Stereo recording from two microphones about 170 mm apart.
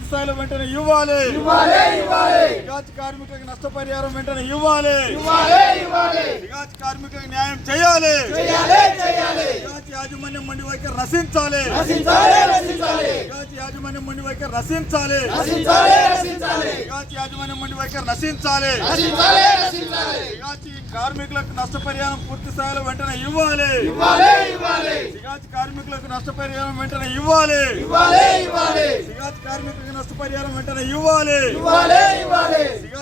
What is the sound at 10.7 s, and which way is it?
Speech, 15° left (ahead or behind).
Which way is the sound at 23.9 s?
5° right (ahead or behind).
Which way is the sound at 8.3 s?
15° right (ahead or behind).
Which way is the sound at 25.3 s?
10° left (ahead or behind).